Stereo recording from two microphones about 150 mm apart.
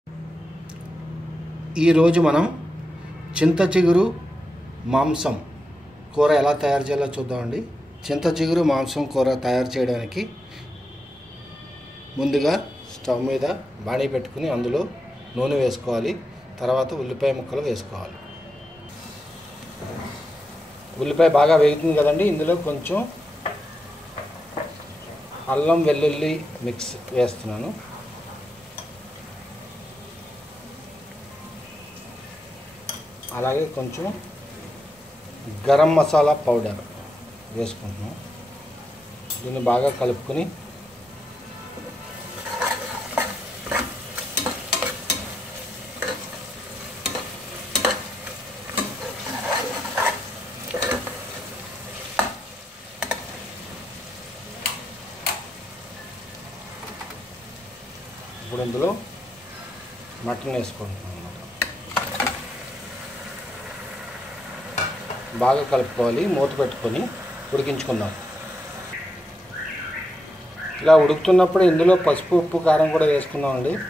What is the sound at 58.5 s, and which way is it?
A man's voice, 10° left (ahead or behind).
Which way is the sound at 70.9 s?
5° left (ahead or behind).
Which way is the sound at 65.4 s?
5° left (ahead or behind).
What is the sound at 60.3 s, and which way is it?
Speech, 5° left (ahead or behind).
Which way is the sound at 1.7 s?
5° right (ahead or behind).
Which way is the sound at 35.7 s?
5° left (ahead or behind).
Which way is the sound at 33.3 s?
15° left (ahead or behind).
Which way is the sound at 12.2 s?
Centre (ahead or behind).